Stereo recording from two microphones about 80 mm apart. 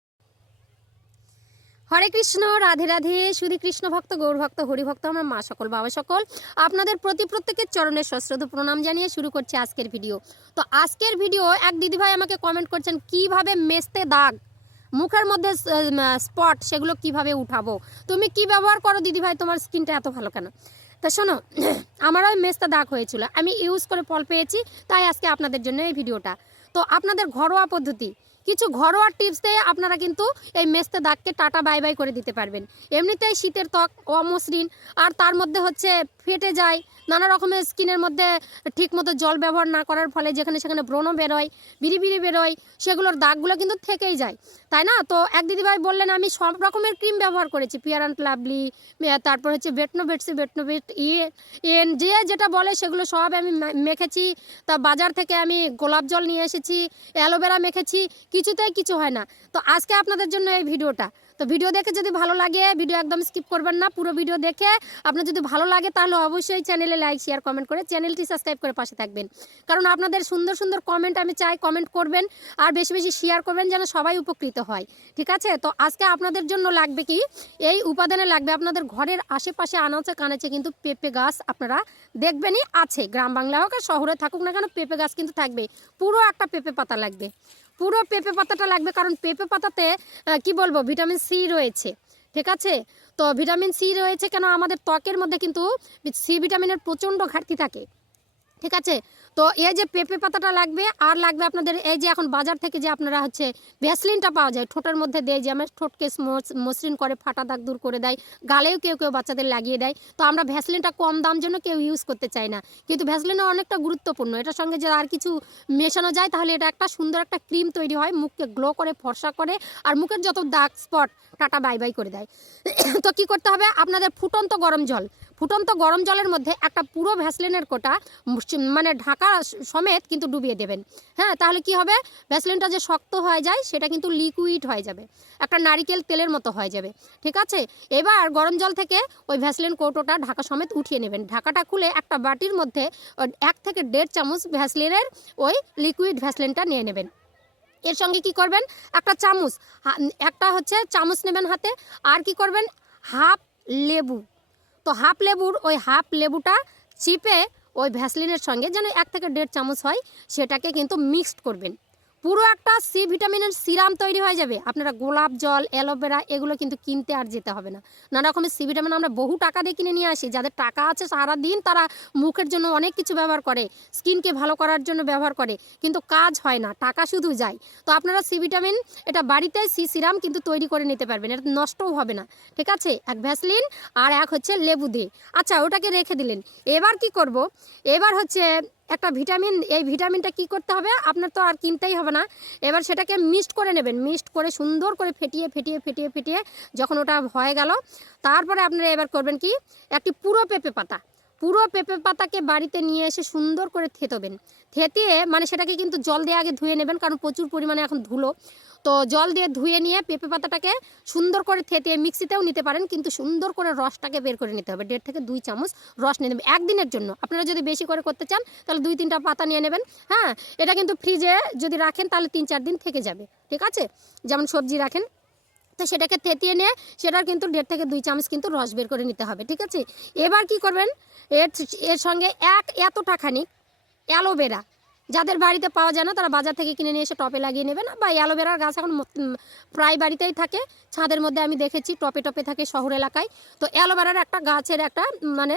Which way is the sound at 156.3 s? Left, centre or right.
Right.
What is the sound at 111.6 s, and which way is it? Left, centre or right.
A woman's voice, right.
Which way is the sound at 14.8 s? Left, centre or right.
Right.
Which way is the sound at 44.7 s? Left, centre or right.
Right.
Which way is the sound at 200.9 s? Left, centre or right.
Right.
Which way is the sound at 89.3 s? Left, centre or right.
Right.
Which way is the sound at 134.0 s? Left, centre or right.
Right.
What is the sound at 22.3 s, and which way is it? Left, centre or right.
Speech, right.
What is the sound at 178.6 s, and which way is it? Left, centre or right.
Speech, right.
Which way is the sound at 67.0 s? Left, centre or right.
Right.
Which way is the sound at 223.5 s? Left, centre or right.
Right.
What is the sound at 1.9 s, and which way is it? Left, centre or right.
Speech, right.